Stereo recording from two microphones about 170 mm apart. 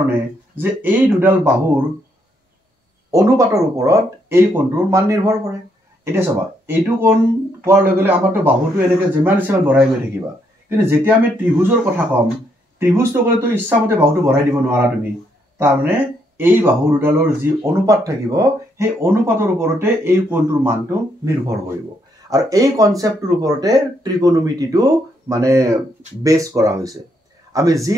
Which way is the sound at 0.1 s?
10° right (ahead or behind).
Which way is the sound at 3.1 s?
20° right (ahead or behind).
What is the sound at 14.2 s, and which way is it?
Speech, 15° right (ahead or behind).